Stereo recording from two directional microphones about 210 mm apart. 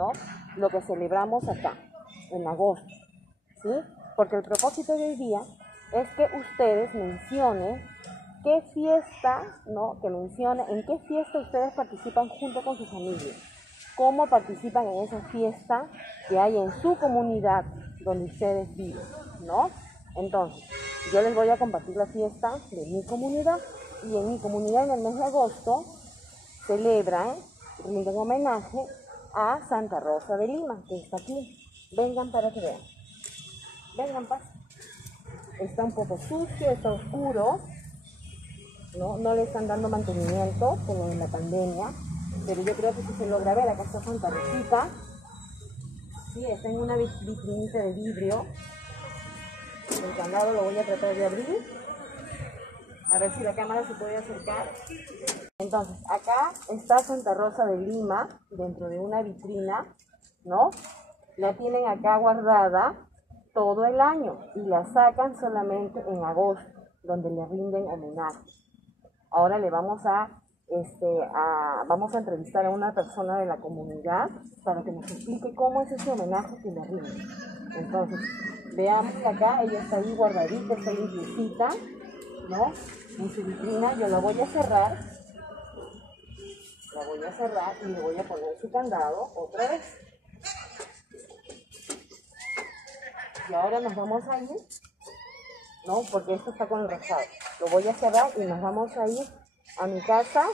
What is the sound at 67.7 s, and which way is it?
A woman's voice, 10° right (ahead or behind).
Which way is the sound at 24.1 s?
10° left (ahead or behind).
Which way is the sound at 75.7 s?
15° right (ahead or behind).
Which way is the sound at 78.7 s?
25° right (ahead or behind).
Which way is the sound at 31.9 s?
20° left (ahead or behind).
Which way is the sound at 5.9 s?
10° left (ahead or behind).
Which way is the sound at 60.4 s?
15° right (ahead or behind).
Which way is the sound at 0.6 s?
5° left (ahead or behind).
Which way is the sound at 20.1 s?
10° left (ahead or behind).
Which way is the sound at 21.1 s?
5° left (ahead or behind).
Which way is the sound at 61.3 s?
10° right (ahead or behind).